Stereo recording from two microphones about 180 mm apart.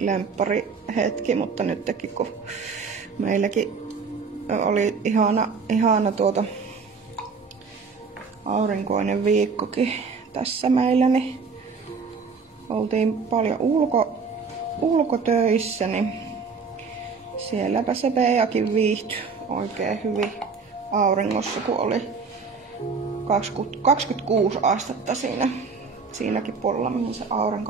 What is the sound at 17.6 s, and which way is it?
Speech, 35° right (ahead or behind).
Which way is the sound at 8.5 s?
40° right (ahead or behind).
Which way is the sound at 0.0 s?
40° right (ahead or behind).